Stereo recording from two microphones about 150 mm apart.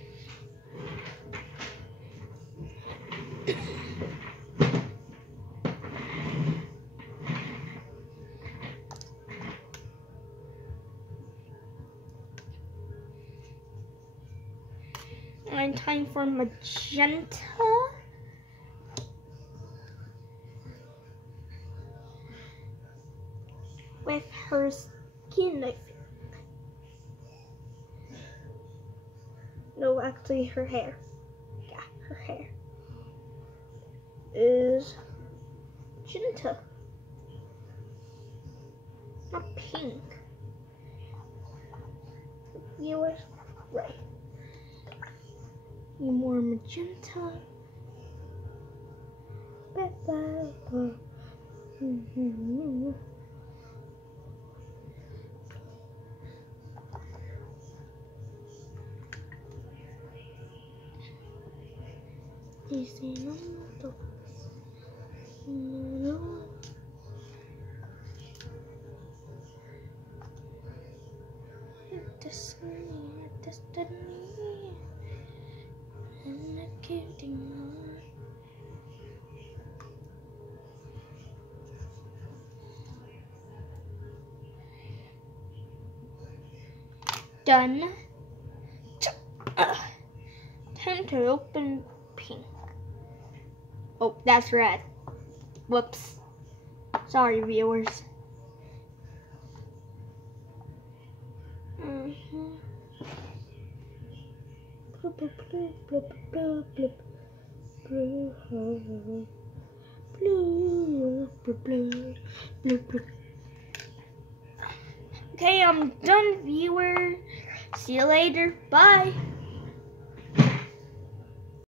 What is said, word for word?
And time for magenta. With her skin, I think. No, actually her hair. Yeah, her hair is magenta. Not pink. You were right. More magenta. Mm-hmm. Dice no me toques. No. Destiny, destiny. And I can't ignore. Done. Uh, time to open pink. Oh, that's red. Whoops. Sorry, viewers. Mm-hmm. Blue, blue, blue, blue, blue, blue, blue, blue, blue, blue. Okay, I'm done, viewer. See you later. Bye.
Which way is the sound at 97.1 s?
35° right (ahead or behind).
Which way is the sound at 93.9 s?
45° right (ahead or behind).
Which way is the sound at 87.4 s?
40° right (ahead or behind).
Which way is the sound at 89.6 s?
45° right (ahead or behind).